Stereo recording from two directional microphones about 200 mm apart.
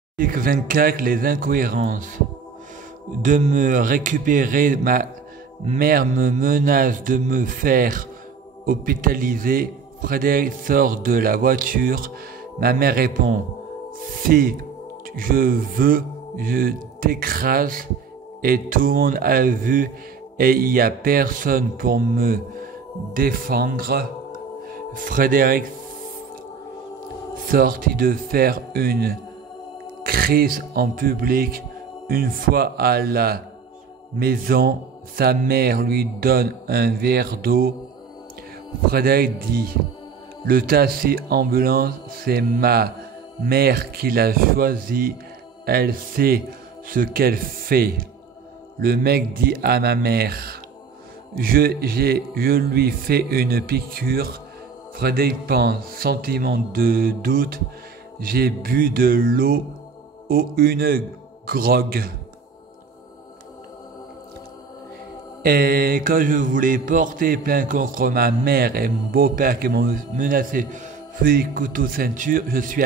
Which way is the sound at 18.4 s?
45° right (ahead or behind).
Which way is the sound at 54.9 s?
50° right (ahead or behind).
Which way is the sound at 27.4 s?
45° right (ahead or behind).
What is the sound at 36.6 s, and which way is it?
A man's voice, 50° right (ahead or behind).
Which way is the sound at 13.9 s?
45° right (ahead or behind).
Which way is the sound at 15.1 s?
45° right (ahead or behind).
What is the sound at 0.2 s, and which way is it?
A man's voice, 45° right (ahead or behind).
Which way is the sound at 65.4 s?
45° right (ahead or behind).